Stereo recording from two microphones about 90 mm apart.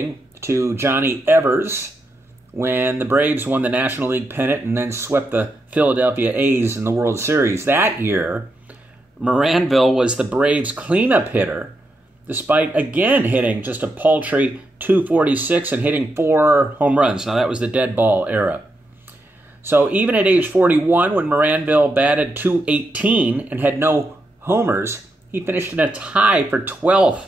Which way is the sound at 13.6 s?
20° right (ahead or behind).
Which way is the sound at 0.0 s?
30° right (ahead or behind).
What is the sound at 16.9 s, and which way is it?
Speech, 10° right (ahead or behind).